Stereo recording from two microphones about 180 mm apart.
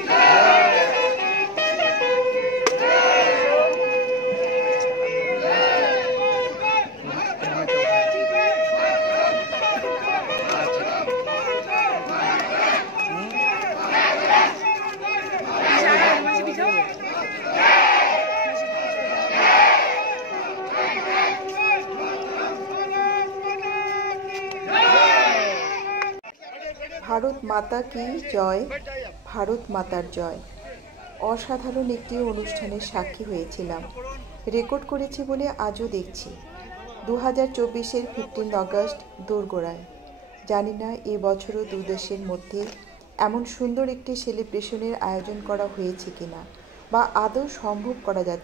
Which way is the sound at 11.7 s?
60° left (ahead or behind).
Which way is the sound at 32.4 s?
15° right (ahead or behind).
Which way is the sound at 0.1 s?
60° left (ahead or behind).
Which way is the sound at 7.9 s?
60° left (ahead or behind).